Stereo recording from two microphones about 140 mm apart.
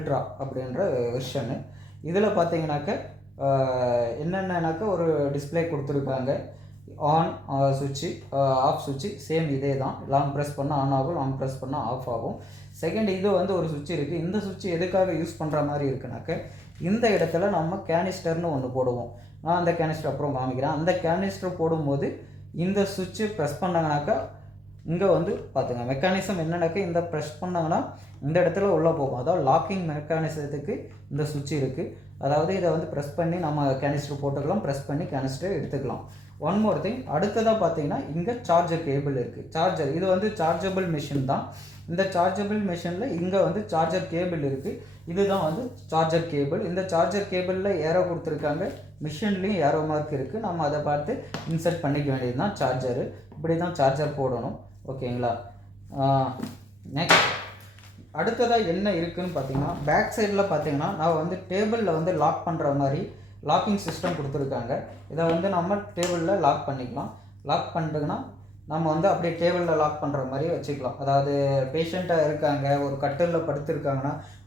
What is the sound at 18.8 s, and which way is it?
A man's voice, 20° right (ahead or behind).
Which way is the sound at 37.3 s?
20° right (ahead or behind).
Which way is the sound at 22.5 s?
20° right (ahead or behind).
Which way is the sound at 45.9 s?
20° right (ahead or behind).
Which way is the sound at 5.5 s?
20° right (ahead or behind).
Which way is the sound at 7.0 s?
25° right (ahead or behind).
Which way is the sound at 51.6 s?
20° right (ahead or behind).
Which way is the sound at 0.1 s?
20° right (ahead or behind).